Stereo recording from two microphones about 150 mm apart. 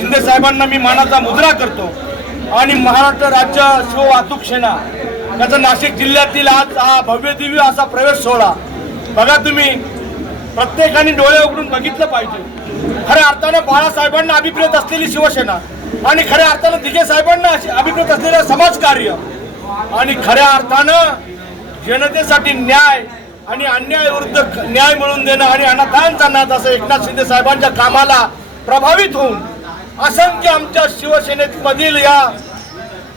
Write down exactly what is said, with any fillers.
शिंदे साहेबांना मी मानाचा मुजरा करतो आणि महाराष्ट्र राज्य शिव वाहतूक सेना याचा नाशिक जिल्ह्यातील आज हा भव्य दिव्य असा प्रवेश सोहळा बघा तुम्ही प्रत्येकाने डोळे उघडून बघितलं पाहिजे। खऱ्या अर्थानं बाळासाहेबांना अभिप्रेत असलेली शिवसेना आणि खऱ्या अर्थानं दिघे साहेबांना अभिप्रेत असलेलं समाजकार्य आणि खऱ्या अर्थानं जनतेसाठी न्याय आणि अन्यायाविरुद्ध न्याय मिळवून देणं आणि अनाथांचा नाद असं एकनाथ शिंदे साहेबांच्या कामाला प्रभावित होऊन असंख्य आमच्या शिवसेनेमधील या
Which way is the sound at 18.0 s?
20° left (ahead or behind).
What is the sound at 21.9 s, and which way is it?
A man's voice, 15° left (ahead or behind).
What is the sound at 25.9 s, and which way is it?
A man's voice, 10° left (ahead or behind).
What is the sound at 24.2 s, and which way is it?
A man's voice, 15° left (ahead or behind).